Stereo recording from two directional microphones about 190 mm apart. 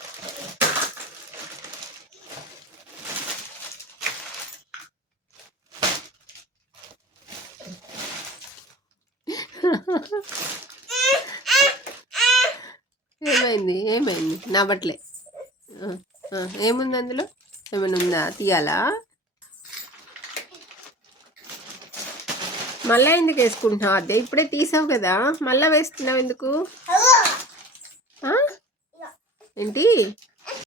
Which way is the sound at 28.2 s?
15° left (ahead or behind).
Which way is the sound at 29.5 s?
15° left (ahead or behind).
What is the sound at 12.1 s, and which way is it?
Wail, centre (ahead or behind).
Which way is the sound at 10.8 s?
Centre (ahead or behind).